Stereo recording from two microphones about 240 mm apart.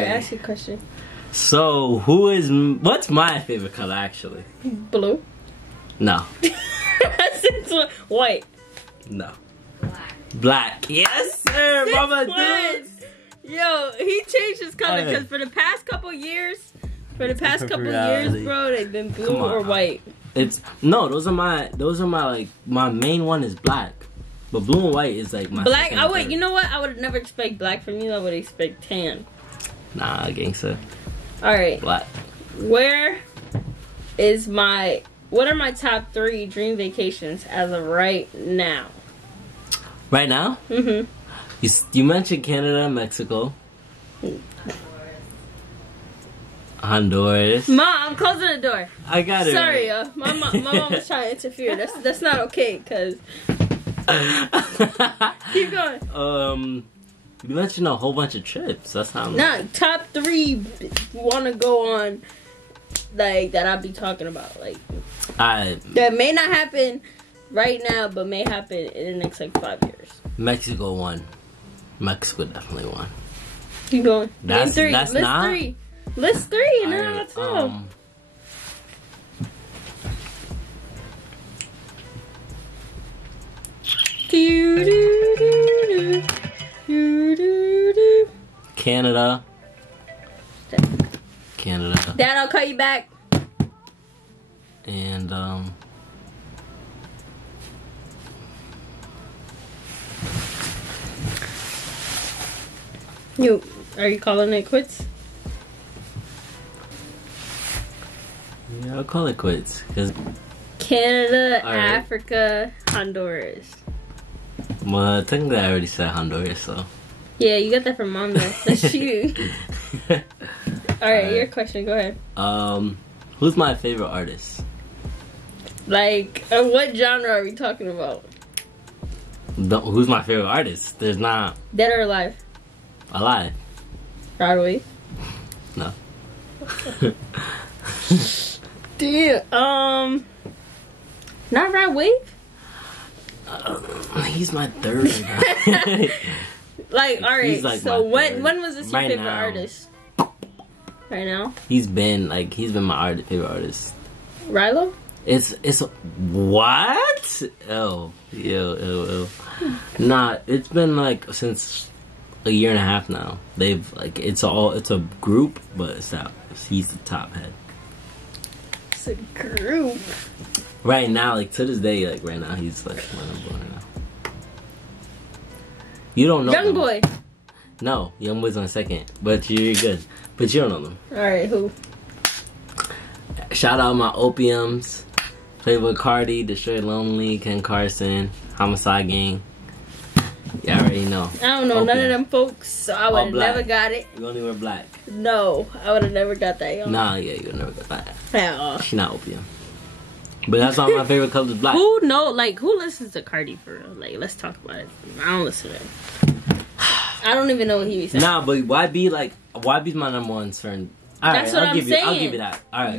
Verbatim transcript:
Ask you a question. So, who is, what's my favorite color actually? Blue. No. White. No. Black. Black. Yes, sir, Six mama dude. Yo, he changed his color because for the past couple years, for the past couple years, bro, they've been blue or white. It's no, those are my, those are my like, my main one is black. But blue and white is like my black. I would, favorite. You know what? I would never expect black from you. I would expect tan. Nah, gangsta. All right. Black. Where is my? What are my top three dream vacations as of right now? Right now? Mhm. You you mentioned Canada and Mexico. Honduras. Mom, I'm closing the door. I got it. Sorry, right. uh, my mom, my mom was trying to interfere. That's that's not okay, cause. Keep going. Um, you mentioned a whole bunch of trips. That's how I'm Nah, like. Top three want to go on, like, that I'll be talking about. Like, I, that may not happen right now, but may happen in the next, like, five years. Mexico won. Mexico definitely won. Keep going. That's, Name three. That's List not... three. List three, and then I'll tell. Um, Do, do, do, do, do, do. Canada. Canada. Dad, I'll call you back. And um You are you calling it quits? Yeah, I'll call it quits. Cause Canada, right. Africa, Honduras. Well, I think that I already said Honduras, so. Yeah, you got that from Mom, though. That's you. Alright, right. Your question. Go ahead. Um, who's my favorite artist? Like, uh, what genre are we talking about? The, who's my favorite artist? There's not. Dead or alive? Alive. Broadway? No. Damn. Um, not Rod Wave? Uh, he's my third. Like, alright, like so when when was this your right favorite now. artist? Right now? He's been, like, he's been my art, favorite artist. Rilo? It's, it's, what? Oh, ew, ew, ew. Nah, it's been, like, since a year and a half now. They've, like, it's all, it's a group, but it's out. He's the top head. It's a group? Right now, like, to this day, like, right now, he's, like, my number one right now. You don't know Young them. Boy. No, Young Boy's on second. But you're good. But you don't know them. Alright, who? Shout out my Opiums. Playboy Cardi, Destroy Lonely, Ken Carson, Homicide Gang. You already know. I don't know Opium. None of them folks, so I would have never got it. You only wear black. No, I would have never got that, yo. Nah, yeah, you would never got that. Yeah. She not Opium. But that's all my favorite color is black. Who know, like, who listens to Cardi for real? Like, let's talk about it. I don't listen to him. I don't even know what he was saying. Nah, but Y B, like, Y B's my number one certain. All that's right, what I'll I'm give saying. You, I'll give you that. All right.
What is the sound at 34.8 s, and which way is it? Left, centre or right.
Speech, centre.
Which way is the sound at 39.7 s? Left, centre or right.
Centre.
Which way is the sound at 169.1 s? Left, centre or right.
Centre.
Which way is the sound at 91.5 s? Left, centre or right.
Centre.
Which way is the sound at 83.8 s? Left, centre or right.
Centre.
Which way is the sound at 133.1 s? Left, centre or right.
Centre.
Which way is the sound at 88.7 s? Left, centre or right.
Centre.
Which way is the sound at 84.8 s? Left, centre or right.
Centre.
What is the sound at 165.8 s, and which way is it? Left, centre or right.
Speech, centre.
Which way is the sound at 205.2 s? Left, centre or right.
Centre.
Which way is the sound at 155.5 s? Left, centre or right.
Centre.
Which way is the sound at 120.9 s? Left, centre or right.
Centre.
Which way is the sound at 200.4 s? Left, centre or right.
Centre.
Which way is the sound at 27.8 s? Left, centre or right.
Centre.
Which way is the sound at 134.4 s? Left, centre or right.
Centre.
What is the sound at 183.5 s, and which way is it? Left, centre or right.
Speech, centre.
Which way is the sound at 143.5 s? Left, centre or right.
Centre.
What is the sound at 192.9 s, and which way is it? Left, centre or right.
Speech, centre.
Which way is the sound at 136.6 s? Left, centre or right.
Centre.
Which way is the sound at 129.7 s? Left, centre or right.
Centre.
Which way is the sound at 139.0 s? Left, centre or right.
Centre.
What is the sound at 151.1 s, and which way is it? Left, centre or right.
Speech, centre.